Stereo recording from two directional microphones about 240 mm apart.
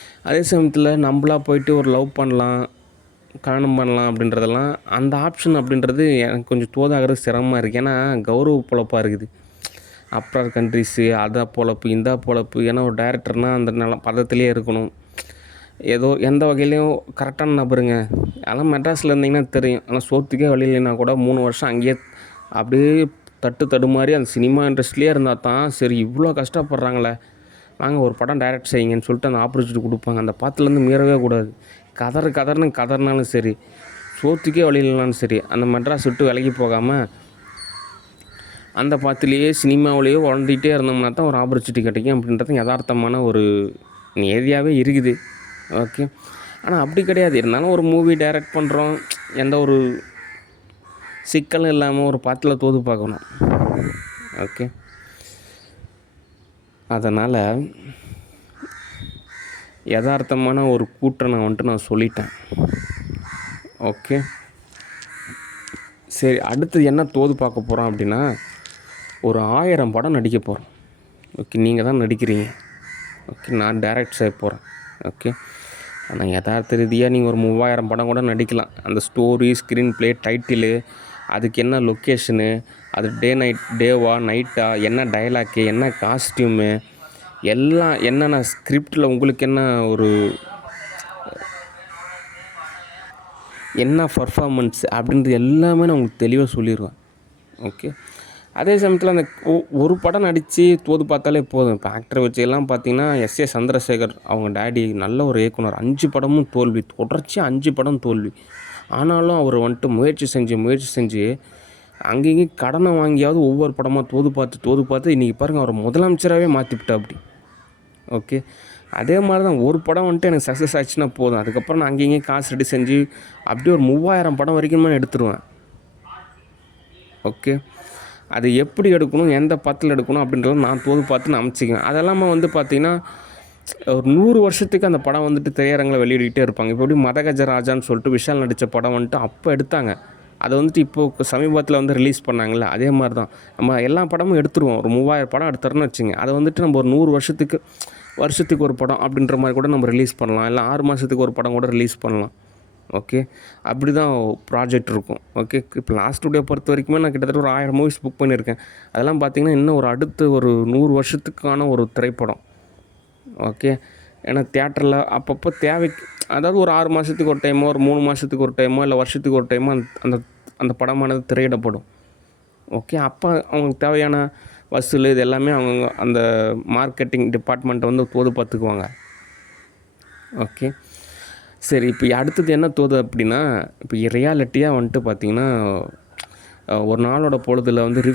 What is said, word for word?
அதே சமயத்தில் நம்மளாக போய்ட்டு ஒரு லவ் பண்ணலாம், கல்யாணம் பண்ணலாம் அப்படின்றதெல்லாம் அந்த ஆப்ஷன் அப்படின்றது எனக்கு கொஞ்சம் தோதாகிறது சிரமமாக இருக்குது. ஏன்னா கௌரவ பொழப்பாக இருக்குது. அப்ராட் கண்ட்ரிஸு, அதா பொழப்பு, இந்த பொழப்பு. ஏன்னா ஒரு டைரக்டர்னால் அந்த நல்ல பதத்திலே இருக்கணும். ஏதோ எந்த வகையிலையும் கரெக்டான நபருங்க. அதெல்லாம் மெட்ராஸில் இருந்தீங்கன்னா தெரியும். ஆனால் சோத்துக்கே வழி இல்லைன்னா கூட மூணு வருஷம் அங்கேயே அப்படியே தட்டு தடுமாறி அந்த சினிமா இண்டஸ்ட்ரியிலே இருந்தால் தான் சரி இவ்வளோ கஷ்டப்படுறாங்களே, வாங்க ஒரு படம் டைரக்ட் செய்யுங்கன்னு சொல்லிட்டு அந்த ஆப்பர்ச்சுனிட்டி கொடுப்பாங்க. அந்த பாத்துலேருந்து மீறவே கூடாது. கதறு கதர்னு கதறினாலும் சரி, சோத்துக்கே வழி இல்லைனாலும் சரி, அந்த மெட்ராஸ் விட்டு விலகி போகாமல் அந்த பாத்துலேயே சினிமாவிலேயே வளர்ந்துக்கிட்டே இருந்தோம்னா தான் ஒரு ஆப்பர்ச்சுனிட்டி கிடைக்கும் அப்படின்றது யதார்த்தமான ஒரு நேதியாகவே இருக்குது. ஓகே, ஆனால் அப்படி கிடையாது. இருந்தாலும் ஒரு மூவி டைரக்ட் பண்ணுறோம், எந்த ஒரு சிக்கலும் இல்லாமல் ஒரு பாத்தில் தோது பார்க்கணும். ஓகே, அதனால் யதார்த்தமான ஒரு கூற்றை நான் வந்துட்டு நான் சொல்லிட்டேன். ஓகே, சரி, அடுத்து என்ன தோது பார்க்க போகிறோம் அப்படின்னா, ஒரு ஆயிரம் படம் நடிக்க போகிறோம். ஓகே, நீங்கள் தான் நடிக்கிறீங்க. ஓகே, நான் டைரக்ட் செய்ய போகிறேன். ஓகே, ஆனால் யதார்த்த ரீதியாக நீங்கள் ஒரு மூவாயிரம் படம் கூட நடிக்கலாம். அந்த ஸ்டோரி, ஸ்க்ரீன் ப்ளே, டைட்டிலு, அதுக்கு என்ன லொக்கேஷனு, அது டே நைட் டேவா நைட்டா, என்ன டைலாக்கு, என்ன காஸ்டியூமு, எல்லாம் என்னென்ன ஸ்கிரிப்டில் உங்களுக்கு என்ன ஒரு என்ன பர்ஃபார்மன்ஸ் அப்படின்றது எல்லாமே நான் உங்களுக்கு தெளிவாக சொல்லிடுவேன். ஓகே, அதே சமயத்தில் அந்த ஒரு படம் நடித்து தோது பார்த்தாலே போதும். இப்போ ஆக்டரை வச்சு எல்லாம் பார்த்தீங்கன்னா எஸ் ஏ சந்திரசேகர் அவங்க டேடி நல்ல ஒரு இயக்குனர். அஞ்சு படமும் தோல்வி, தொடர்ச்சியாக அஞ்சு படம் தோல்வி. ஆனாலும் அவர் வந்துட்டு முயற்சி செஞ்சு முயற்சி செஞ்சு அங்கேயும் கடனை வாங்கியாவது ஒவ்வொரு படமாக தோது பார்த்து தோது பார்த்து இன்றைக்கி பாருங்கள் அவர் முதலமைச்சராகவே மாற்றிவிட்டா அப்படி. ஓகே, அதே மாதிரி தான் ஒரு படம் வந்துட்டு எனக்கு சக்ஸஸ் ஆச்சுன்னா போதும், அதுக்கப்புறம் நான் அங்கேயும் காசு ரெடி செஞ்சு அப்படியே ஒரு மூவாயிரம் படம் வரைக்கும் நான் எடுத்துருவேன். ஓகே, அது எப்படி எடுக்கணும், எந்த பத்தில் எடுக்கணும் அப்படின்றத நான் தோது பார்த்து நான் அமைச்சிக்குவேன். அதெல்லாமல் வந்து பார்த்திங்கன்னா ஒரு நூறு வருஷத்துக்கு அந்த படம் வந்துட்டு திரையரங்களை வெளியிட்டே இருப்பாங்க. இப்போ எப்படி மதகஜராஜான்னு சொல்லிட்டு விஷால் நடித்த படம் வந்துட்டு அப்போ எடுத்தாங்க, அதை வந்துட்டு இப்போது சமீபத்தில் வந்து ரிலீஸ் பண்ணாங்களே, அதே மாதிரி தான் நம்ம எல்லா படமும் எடுத்துருவோம். ஒரு மூவாயிரம் படம் எடுத்துறோன்னு வச்சுங்க, அதை வந்துட்டு நம்ம ஒரு நூறு வருஷத்துக்கு வருஷத்துக்கு ஒரு படம் அப்படின்ற மாதிரி கூட நம்ம ரிலீஸ் பண்ணலாம், இல்லை ஆறு மாதத்துக்கு ஒரு படம் கூட ரிலீஸ் பண்ணலாம். ஓகே, அப்படி தான் ப்ராஜெக்ட் இருக்கும். ஓகே, இப்போ லாஸ்ட் ஸ்டுடியோ பொறுத்த வரைக்குமே நான் கிட்டத்தட்ட ஒரு ஆயிரம் மூவிஸ் புக் பண்ணியிருக்கேன். அதெல்லாம் பார்த்திங்கன்னா இன்னும் ஒரு அடுத்து ஒரு நூறு வருஷத்துக்கான ஒரு திரைப்படம். ஓகே, ஏன்னா தியேட்டரில் அப்பப்போ தேவைக்கு, அதாவது ஒரு ஆறு மாதத்துக்கு ஒரு டைமோ, ஒரு மூணு மாதத்துக்கு ஒரு டைமோ, இல்லை வருஷத்துக்கு ஒரு டைமோ அந்த அந்த அந்த படமானது திரையிடப்படும். ஓகே, அப்போ அவங்களுக்கு தேவையான வசூல் இது எல்லாமே அவங்க அந்த மார்க்கெட்டிங் டிபார்ட்மெண்ட்டை வந்து தோது பார்த்துக்குவாங்க. ஓகே, சரி, இப்போ அடுத்தது என்ன தோது அப்படின்னா, இப்போ ரியாலிட்டியாக வந்துட்டு பார்த்திங்கன்னா ஒரு நாளோட பொழுதில் வந்து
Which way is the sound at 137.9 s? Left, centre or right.
Left.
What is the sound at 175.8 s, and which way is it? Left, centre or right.
Speech, left.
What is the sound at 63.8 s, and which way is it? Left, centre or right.
Speech, left.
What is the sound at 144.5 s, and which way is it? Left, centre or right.
Speech, left.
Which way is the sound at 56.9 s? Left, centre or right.
Left.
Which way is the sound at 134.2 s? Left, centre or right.
Left.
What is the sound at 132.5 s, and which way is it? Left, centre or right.
Speech, left.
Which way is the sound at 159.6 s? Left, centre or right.
Left.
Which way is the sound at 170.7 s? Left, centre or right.
Left.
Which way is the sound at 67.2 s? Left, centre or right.
Left.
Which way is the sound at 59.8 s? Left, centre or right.
Left.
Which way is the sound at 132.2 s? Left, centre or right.
Left.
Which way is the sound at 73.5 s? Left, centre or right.
Left.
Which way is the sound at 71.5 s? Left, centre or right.
Left.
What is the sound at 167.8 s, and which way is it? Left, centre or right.
Speech, left.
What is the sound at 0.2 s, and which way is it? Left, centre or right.
Speech, left.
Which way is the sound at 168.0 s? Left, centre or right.
Left.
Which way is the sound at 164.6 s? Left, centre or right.
Left.